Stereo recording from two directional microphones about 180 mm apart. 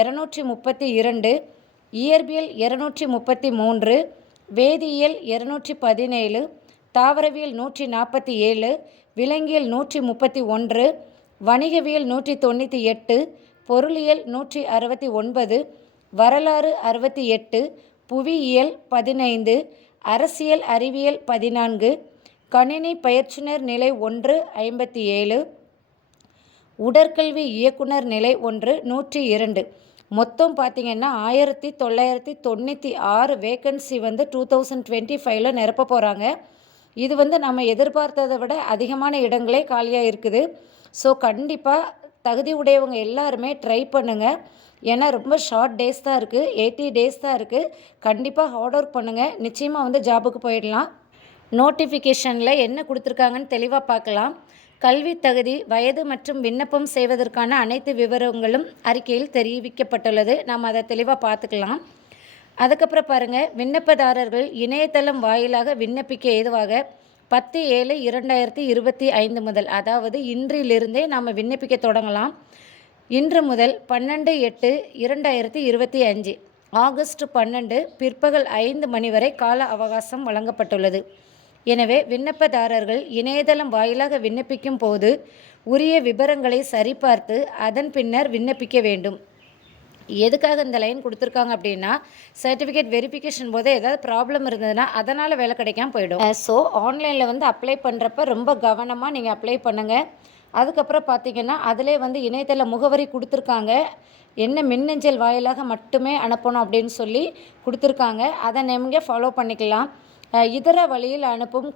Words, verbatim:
இருநூற்றி முப்பத்தி இரண்டு, இயற்பியல் இருநூற்றி முப்பத்தி மூன்று, வேதியியல் இருநூற்றி பதினேழு, தாவரவியல் நூற்றி நாற்பத்தி ஏழு, விலங்கியல் நூற்றி முப்பத்தி ஒன்று, வணிகவியல் நூற்றி தொண்ணூற்றி எட்டு, பொருளியல் நூற்றி அறுபத்தி ஒன்பது, வரலாறு அறுபத்தி எட்டு, புவியியல் பதினைந்து, அரசியல் அறிவியல் பதினான்கு, கணினி பயிற்றுனர் நிலை ஒன்று ஐம்பத்தி ஏழு, உடற்கல்வி இயக்குனர் நிலை ஒன்று நூற்றி இரண்டு. மொத்தம் பார்த்திங்கன்னா ஆயிரத்தி தொள்ளாயிரத்தி தொண்ணூற்றி ஆறு வேக்கன்சி வந்து டூ தௌசண்ட் டுவெண்ட்டி ஃபைவ்ல நிரப்ப போகிறாங்க. இது வந்து நம்ம எதிர்பார்த்ததை விட அதிகமான இடங்களே காலியாக இருக்குது. ஸோ கண்டிப்பாக தகுதி உடையவங்க எல்லாருமே ட்ரை பண்ணுங்கள். ஏன்னா ரொம்ப ஷார்ட் டேஸ் தான் இருக்குது, எயிட்டி டேஸ் தான் இருக்குது. கண்டிப்பாக ஹார்ட் ஒர்க் பண்ணுங்கள், நிச்சயமாக வந்து ஜாபுக்கு போயிடலாம். நோட்டிஃபிகேஷனில் என்ன கொடுத்துருக்காங்கன்னு தெளிவாக பார்க்கலாம். கல்வி தகுதி, வயது மற்றும் விண்ணப்பம் செய்வதற்கான அனைத்து விவரங்களும் அறிக்கையில் தெரிவிக்கப்பட்டுள்ளது. நாம் அதை தெளிவாக பார்த்துக்கலாம். அதுக்கப்புறம் பாருங்கள், விண்ணப்பதாரர்கள் இணையதளம் வாயிலாக விண்ணப்பிக்க ஏதுவாக பத்து ஏழு இரண்டாயிரத்தி இருபத்தி ஐந்து முதல், அதாவது இன்றிலிருந்தே நாம் விண்ணப்பிக்க தொடங்கலாம். இன்று முதல் பன்னெண்டு எட்டு இரண்டாயிரத்தி இருபத்தி அஞ்சு ஆகஸ்ட் பன்னெண்டு பிற்பகல் ஐந்து மணி வரை கால அவகாசம் வழங்கப்பட்டுள்ளது. எனவே விண்ணப்பதாரர்கள் இணையதளம் வாயிலாக விண்ணப்பிக்கும் போது உரிய விபரங்களை சரிபார்த்து அதன் பின்னர் விண்ணப்பிக்க வேண்டும். எதுக்காக இந்த லைன் கொடுத்துருக்காங்க அப்படின்னா, சர்டிஃபிகேட் வெரிஃபிகேஷன் போது ஏதாவது ப்ராப்ளம் இருந்ததுன்னா அதனால் வேலை கிடைக்காம போயிடும். ஸோ ஆன்லைனில் வந்து அப்ளை பண்ணுறப்ப ரொம்ப கவனமாக நீங்கள் அப்ளை பண்ணுங்கள். அதுக்கப்புறம் பார்த்திங்கன்னா அதிலே வந்து இணையதள முகவரி கொடுத்துருக்காங்க. என்ன மின்னஞ்சல் வாயிலாக மட்டுமே அனுப்பணும் அப்படின்னு சொல்லி கொடுத்துருக்காங்க. அதை நீங்கள் ஃபாலோ பண்ணிக்கலாம். இதர வழியில் அனுப்பும்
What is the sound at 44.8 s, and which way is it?
A woman's voice, 30° left (ahead or behind).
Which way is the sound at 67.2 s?
45° left (ahead or behind).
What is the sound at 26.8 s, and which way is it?
A woman's voice, 35° left (ahead or behind).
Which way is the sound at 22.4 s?
35° left (ahead or behind).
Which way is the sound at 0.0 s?
30° left (ahead or behind).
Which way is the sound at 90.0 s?
45° left (ahead or behind).